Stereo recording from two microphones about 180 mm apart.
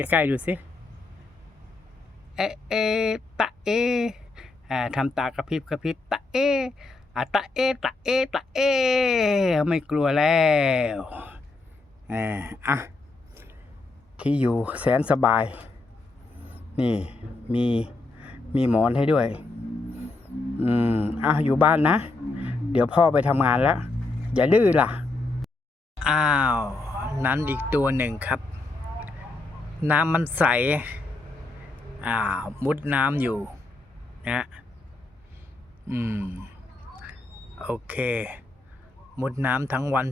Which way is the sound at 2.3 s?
5° right (ahead or behind).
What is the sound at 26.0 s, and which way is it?
Speech, 5° right (ahead or behind).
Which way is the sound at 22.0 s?
35° left (ahead or behind).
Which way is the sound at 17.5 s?
5° right (ahead or behind).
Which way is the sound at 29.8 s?
10° right (ahead or behind).